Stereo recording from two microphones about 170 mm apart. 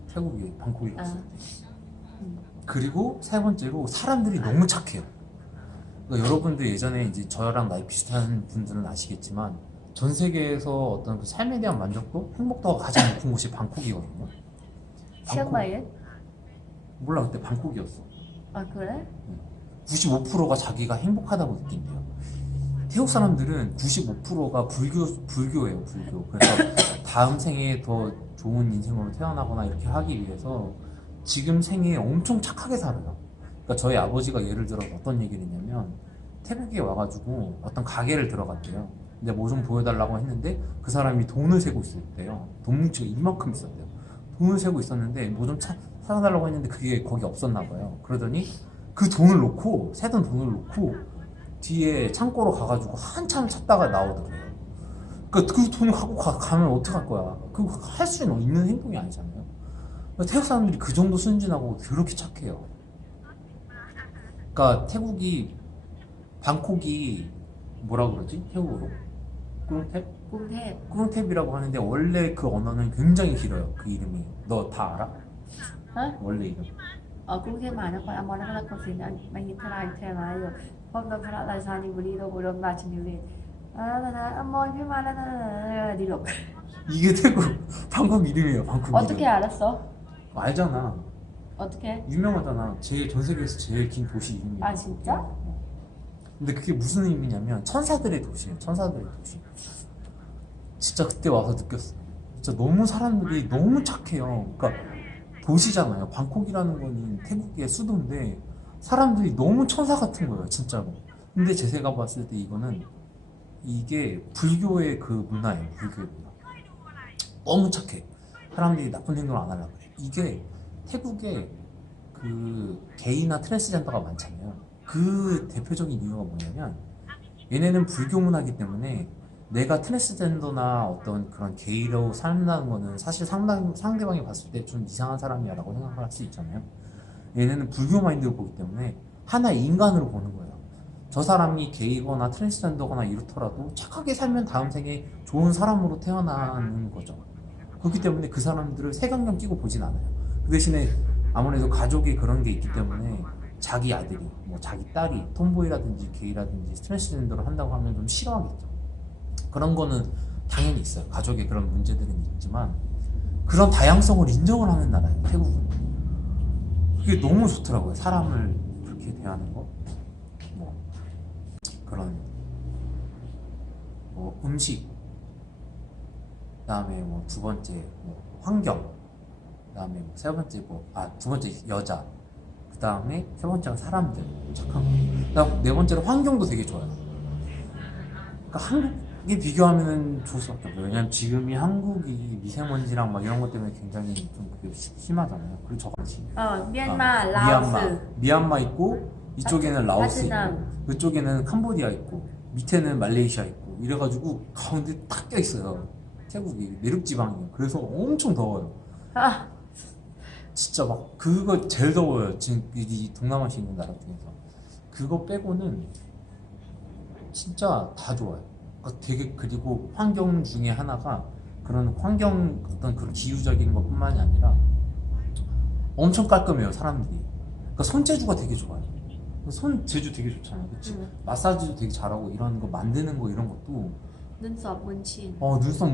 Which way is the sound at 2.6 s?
20° right (ahead or behind).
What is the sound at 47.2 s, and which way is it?
A woman's voice, 15° right (ahead or behind).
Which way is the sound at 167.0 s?
15° right (ahead or behind).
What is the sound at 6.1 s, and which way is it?
Speech, 20° right (ahead or behind).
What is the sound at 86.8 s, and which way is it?
Speech, 20° right (ahead or behind).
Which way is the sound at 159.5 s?
20° right (ahead or behind).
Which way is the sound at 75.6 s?
5° left (ahead or behind).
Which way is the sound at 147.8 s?
20° right (ahead or behind).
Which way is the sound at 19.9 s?
20° right (ahead or behind).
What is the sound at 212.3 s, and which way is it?
Speech, 20° right (ahead or behind).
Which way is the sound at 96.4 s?
20° right (ahead or behind).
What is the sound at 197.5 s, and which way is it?
A man's voice, 15° right (ahead or behind).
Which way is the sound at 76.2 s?
15° right (ahead or behind).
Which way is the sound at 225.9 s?
20° right (ahead or behind).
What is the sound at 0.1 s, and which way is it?
Speech, 20° right (ahead or behind).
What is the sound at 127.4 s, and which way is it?
A man's voice, 15° right (ahead or behind).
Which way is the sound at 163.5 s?
20° right (ahead or behind).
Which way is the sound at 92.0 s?
20° right (ahead or behind).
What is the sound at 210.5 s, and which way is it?
Speech, 20° right (ahead or behind).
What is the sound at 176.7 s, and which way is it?
A woman's voice, 20° right (ahead or behind).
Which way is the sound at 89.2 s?
5° left (ahead or behind).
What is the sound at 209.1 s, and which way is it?
A woman's voice, 10° left (ahead or behind).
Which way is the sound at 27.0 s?
20° right (ahead or behind).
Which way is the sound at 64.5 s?
20° right (ahead or behind).